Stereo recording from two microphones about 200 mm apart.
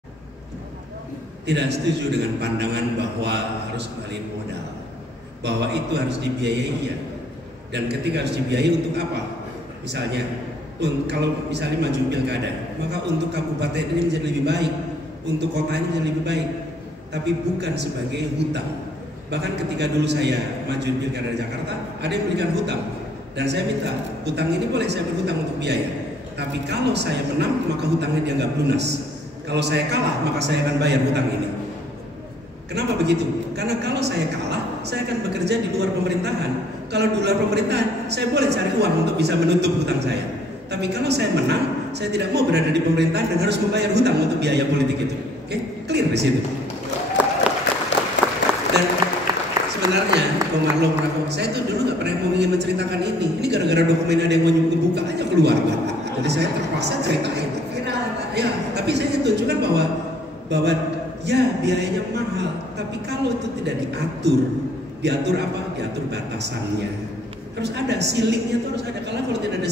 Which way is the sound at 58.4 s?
55° right (ahead or behind).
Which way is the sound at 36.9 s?
55° right (ahead or behind).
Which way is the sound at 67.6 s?
60° right (ahead or behind).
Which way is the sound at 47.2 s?
5° right (ahead or behind).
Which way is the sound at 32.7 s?
60° right (ahead or behind).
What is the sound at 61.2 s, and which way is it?
A woman's voice, 55° right (ahead or behind).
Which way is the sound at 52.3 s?
60° right (ahead or behind).